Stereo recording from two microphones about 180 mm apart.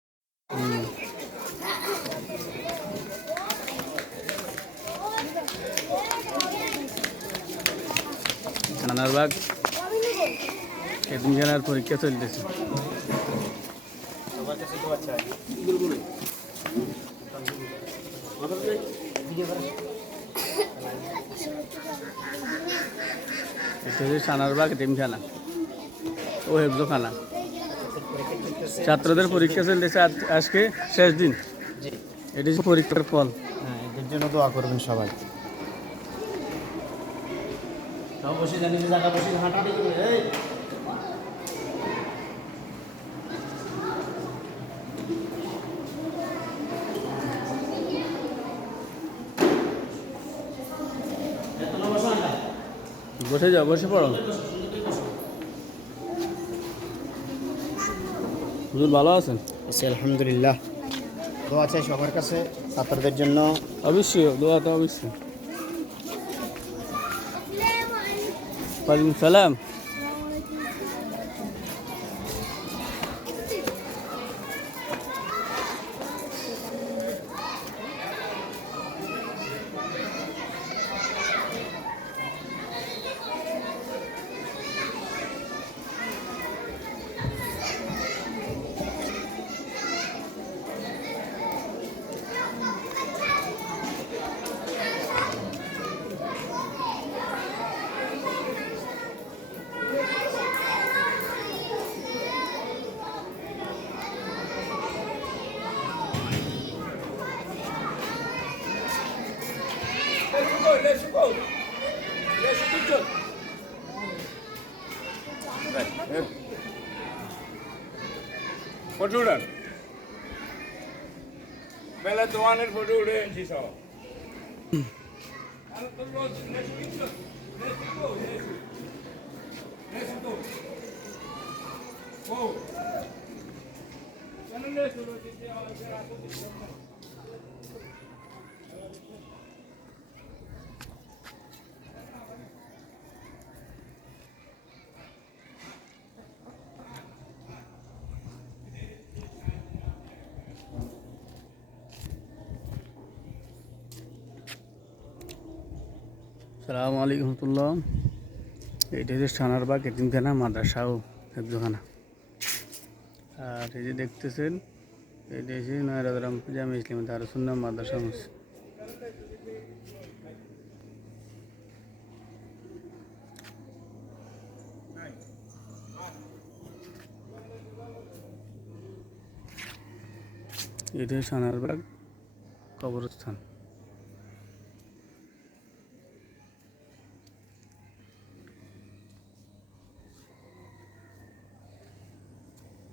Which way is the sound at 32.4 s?
25° left (ahead or behind).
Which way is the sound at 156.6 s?
5° left (ahead or behind).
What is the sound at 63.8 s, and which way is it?
Speech, 25° left (ahead or behind).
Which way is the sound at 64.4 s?
25° left (ahead or behind).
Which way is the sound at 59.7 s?
55° left (ahead or behind).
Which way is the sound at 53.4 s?
20° left (ahead or behind).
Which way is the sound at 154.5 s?
10° left (ahead or behind).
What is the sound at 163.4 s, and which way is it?
Speech, centre (ahead or behind).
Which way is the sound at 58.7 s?
20° left (ahead or behind).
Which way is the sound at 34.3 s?
20° right (ahead or behind).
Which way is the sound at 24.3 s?
5° left (ahead or behind).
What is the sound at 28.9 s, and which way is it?
Speech, 5° left (ahead or behind).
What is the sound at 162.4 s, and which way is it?
Spray, 10° left (ahead or behind).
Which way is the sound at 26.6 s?
5° left (ahead or behind).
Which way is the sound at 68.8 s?
5° left (ahead or behind).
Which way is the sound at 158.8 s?
15° left (ahead or behind).